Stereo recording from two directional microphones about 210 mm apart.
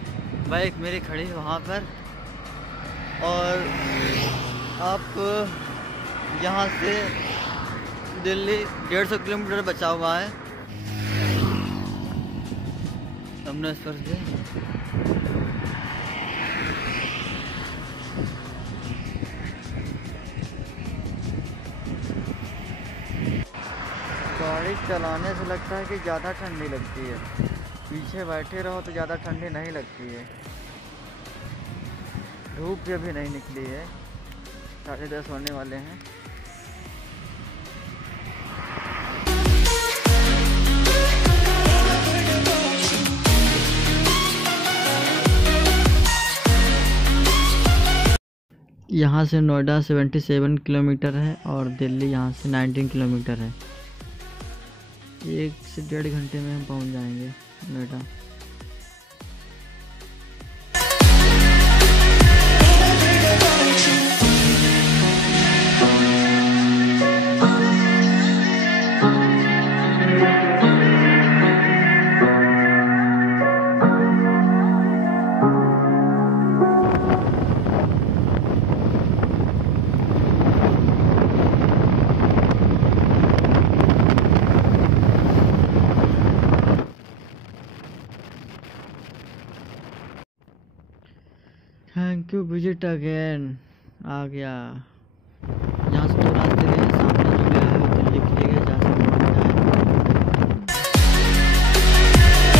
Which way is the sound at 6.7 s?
50° left (ahead or behind).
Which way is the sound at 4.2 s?
30° left (ahead or behind).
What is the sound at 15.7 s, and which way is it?
Vehicle, 25° left (ahead or behind).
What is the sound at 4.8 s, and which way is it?
Speech, centre (ahead or behind).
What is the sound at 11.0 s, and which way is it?
Vehicle, 55° right (ahead or behind).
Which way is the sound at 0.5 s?
Centre (ahead or behind).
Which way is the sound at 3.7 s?
55° left (ahead or behind).